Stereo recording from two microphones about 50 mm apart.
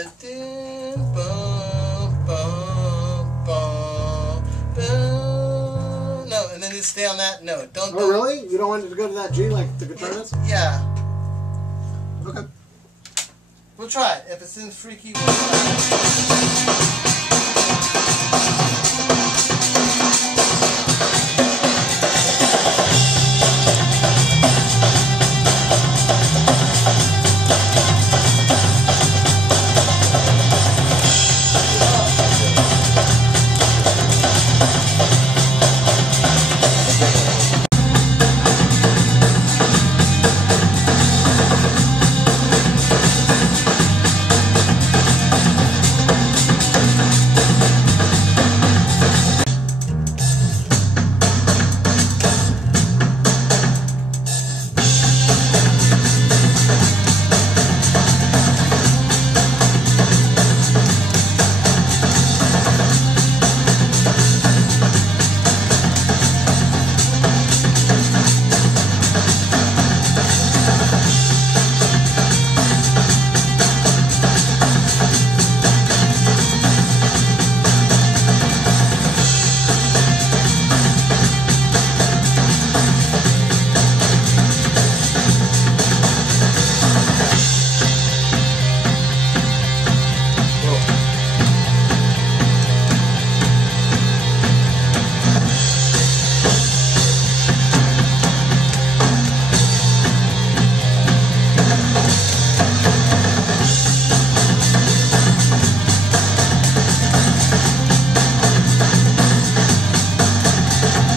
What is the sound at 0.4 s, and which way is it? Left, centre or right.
Music, centre.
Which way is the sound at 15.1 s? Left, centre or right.
Left.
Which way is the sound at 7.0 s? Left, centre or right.
Right.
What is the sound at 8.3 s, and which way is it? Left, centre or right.
Speech, left.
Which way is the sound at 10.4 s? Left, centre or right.
Centre.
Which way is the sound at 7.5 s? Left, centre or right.
Centre.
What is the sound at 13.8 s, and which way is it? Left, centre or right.
Speech, right.